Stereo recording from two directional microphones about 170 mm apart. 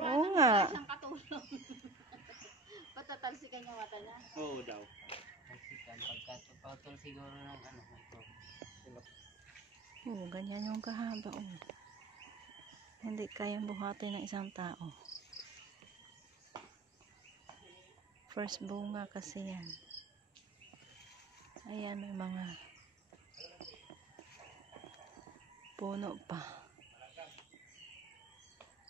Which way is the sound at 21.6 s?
25° right (ahead or behind).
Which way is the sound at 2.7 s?
20° right (ahead or behind).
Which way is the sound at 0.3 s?
20° right (ahead or behind).